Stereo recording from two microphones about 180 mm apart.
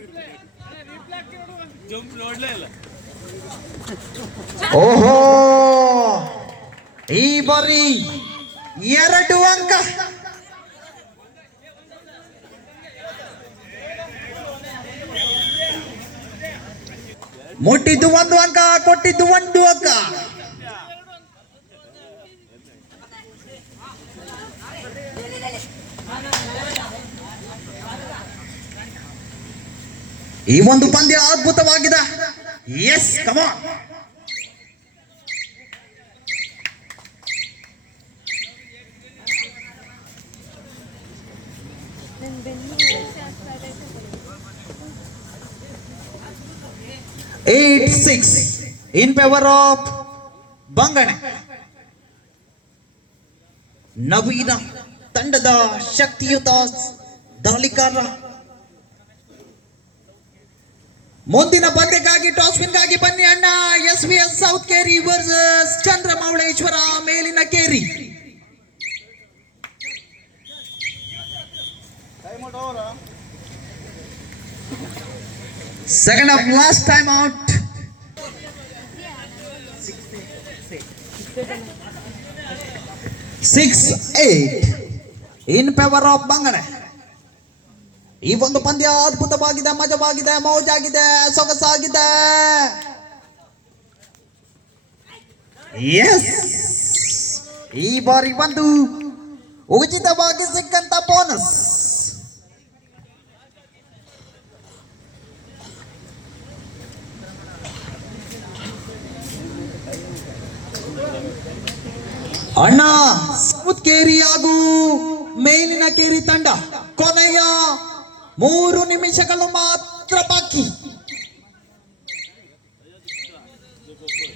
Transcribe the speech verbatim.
ಓಹೋ, ಈ ಬಾರಿ ಎರಡು ಅಂಕ. ಮುಟ್ಟಿದ್ದು ಒಂದು ಅಂಕ, ಕೊಟ್ಟಿದ್ದು ಒಂದು ಅಂಕ. ಈ ಒಂದು ಪಂದ್ಯ ಅದ್ಭುತವಾಗಿದೆ. S, come on. eight six in favor of ಬಂಗಣೆ. ನವೀನ ತಂಡದ ಶಕ್ತಿಯುತ ದಾಳಿಕಾರ. ಮುಂದಿನ ಪಂದ್ಯಕ್ಕಾಗಿ ಟಾಸ್ವಿನ್ಗಾಗಿ ಬನ್ನಿ ಅಣ್ಣ. ಎಸ್ ವಿ ಎಸ್ ಸೌತ್ ಕೇರಿ ವರ್ಸಸ್ ಚಂದ್ರಮೌಳೇಶ್ವರ ಮೇಲಿನ ಕೇರಿ. Second of last time out. six eight in favor of ಬಂಗಣೆ. ಈ ಒಂದು ಪಂದ್ಯ ಅದ್ಭುತವಾಗಿದೆ, ಮಜವಾಗಿದೆ, ಮೌಜಾಗಿದೆ, ಸೊಗಸಾಗಿದೆ. ಎಸ್, ಈ ಬಾರಿ ಒಂದು ಉಚಿತವಾಗಿ ಸಿಕ್ಕಂತ ಬೋನಸ್. ಅಣ್ಣ ಸೌತ್ ಕೇರಿ ಹಾಗೂ ಮೇಲಿನ ಕೇರಿ ತಂಡ ಕೊನೆಯ ಮೂರು ನಿಮಿಷಗಳು ಮಾತ್ರ ಬಾಕಿ.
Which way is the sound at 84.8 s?
40° right (ahead or behind).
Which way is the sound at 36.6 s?
80° left.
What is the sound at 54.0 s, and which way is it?
A man's voice, 30° right (ahead or behind).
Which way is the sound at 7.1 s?
25° right (ahead or behind).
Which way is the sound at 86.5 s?
35° right (ahead or behind).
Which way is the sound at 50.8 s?
25° right (ahead or behind).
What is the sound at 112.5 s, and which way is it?
A man's voice, 30° right (ahead or behind).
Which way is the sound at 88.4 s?
25° right (ahead or behind).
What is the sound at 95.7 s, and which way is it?
Cricket, 45° right (ahead or behind).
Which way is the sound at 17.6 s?
50° right (ahead or behind).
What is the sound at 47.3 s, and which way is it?
A woman's voice, 25° right (ahead or behind).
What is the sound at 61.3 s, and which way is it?
A man's voice, 35° right (ahead or behind).